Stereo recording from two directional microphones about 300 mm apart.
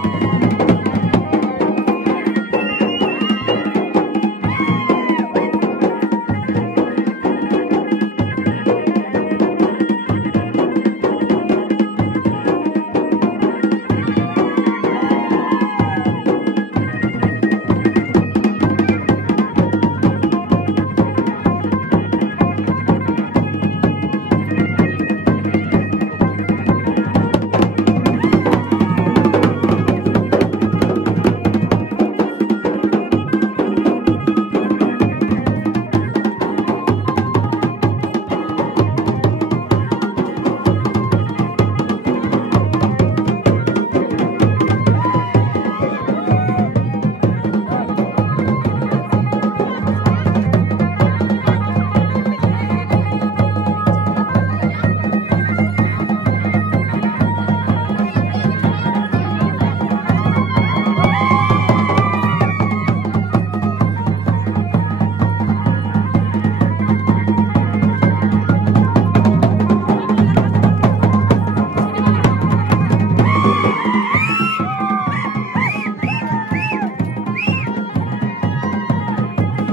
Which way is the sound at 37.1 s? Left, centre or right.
Centre.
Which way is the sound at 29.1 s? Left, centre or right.
Centre.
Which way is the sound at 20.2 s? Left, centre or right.
Left.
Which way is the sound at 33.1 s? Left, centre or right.
Centre.